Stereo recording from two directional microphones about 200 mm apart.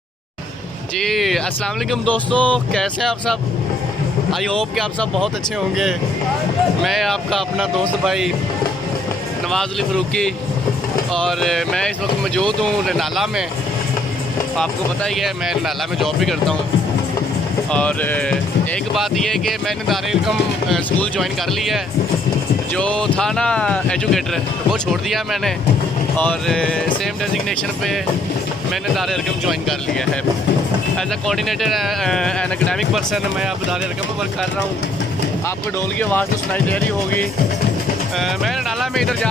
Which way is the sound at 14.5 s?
5° left (ahead or behind).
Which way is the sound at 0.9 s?
Centre (ahead or behind).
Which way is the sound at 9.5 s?
Centre (ahead or behind).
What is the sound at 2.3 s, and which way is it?
Speech, 25° right (ahead or behind).